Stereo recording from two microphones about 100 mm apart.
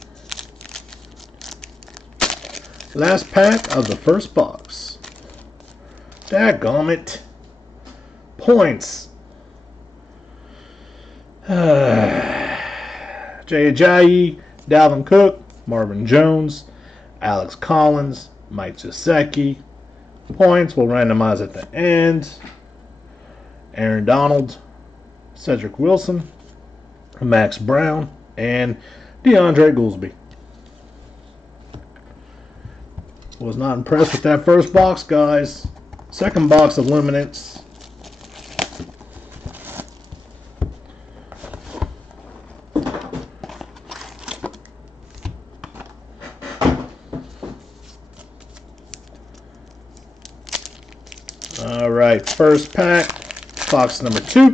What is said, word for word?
Last pack of the first box. Dadgummit. Points. Jay Ajayi, Dalvin Cook, Marvin Jones, Alex Collins, Mike Gesicki. Points will randomize at the end. Aaron Donald, Cedric Wilson, Max Brown, and DeAndre Goolsby. Was not impressed with that first box, guys. Second box of Luminance. All right, first pack, box number two.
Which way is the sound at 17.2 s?
Centre (ahead or behind).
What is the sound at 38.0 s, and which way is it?
Crumpling, centre (ahead or behind).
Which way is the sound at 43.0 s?
Centre (ahead or behind).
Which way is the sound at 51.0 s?
Centre (ahead or behind).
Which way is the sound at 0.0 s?
Centre (ahead or behind).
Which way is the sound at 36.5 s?
5° right (ahead or behind).